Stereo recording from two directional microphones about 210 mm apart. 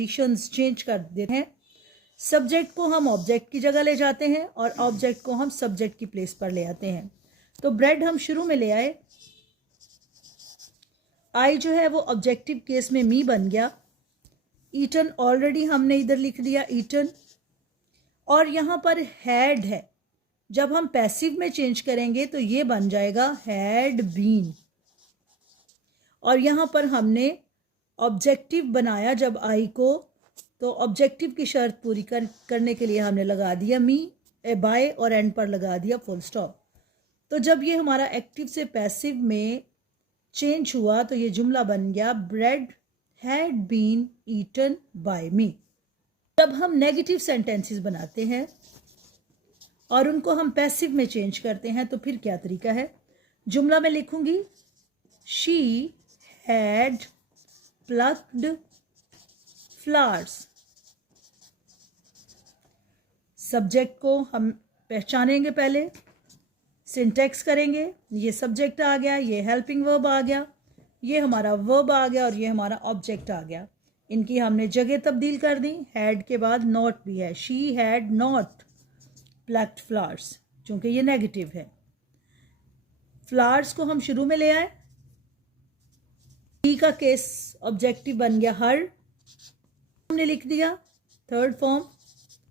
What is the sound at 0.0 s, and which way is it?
Speech, 50° right (ahead or behind).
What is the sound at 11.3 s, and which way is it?
A woman's voice, 55° right (ahead or behind).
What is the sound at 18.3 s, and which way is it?
Speech, 50° right (ahead or behind).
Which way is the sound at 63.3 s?
50° right (ahead or behind).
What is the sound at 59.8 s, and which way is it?
A woman's voice, 50° right (ahead or behind).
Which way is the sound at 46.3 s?
55° right (ahead or behind).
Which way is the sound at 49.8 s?
50° right (ahead or behind).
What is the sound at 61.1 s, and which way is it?
Writing, 20° right (ahead or behind).